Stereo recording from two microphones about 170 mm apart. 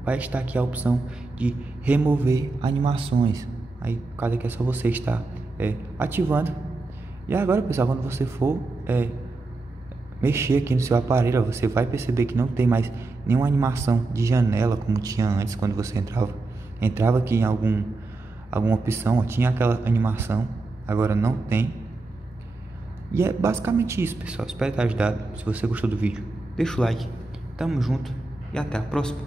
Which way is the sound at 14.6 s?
20° right (ahead or behind).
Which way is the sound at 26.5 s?
5° left (ahead or behind).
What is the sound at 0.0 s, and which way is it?
A man's voice, 10° right (ahead or behind).